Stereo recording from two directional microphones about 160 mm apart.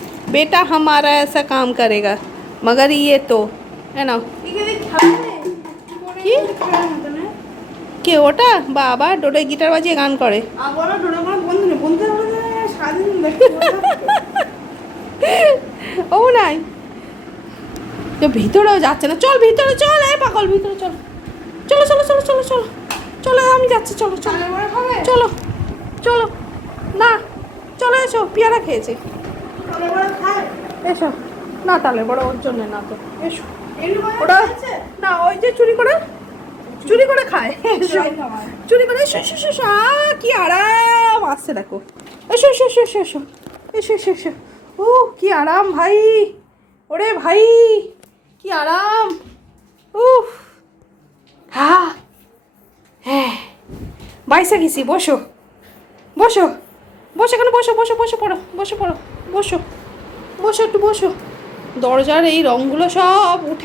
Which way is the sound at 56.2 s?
Centre (ahead or behind).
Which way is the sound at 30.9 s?
15° right (ahead or behind).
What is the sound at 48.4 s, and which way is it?
A child's voice, 10° left (ahead or behind).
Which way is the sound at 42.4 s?
10° right (ahead or behind).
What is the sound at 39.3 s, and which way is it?
Speech, 60° right (ahead or behind).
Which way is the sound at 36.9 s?
5° right (ahead or behind).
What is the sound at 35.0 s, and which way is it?
Speech, 10° right (ahead or behind).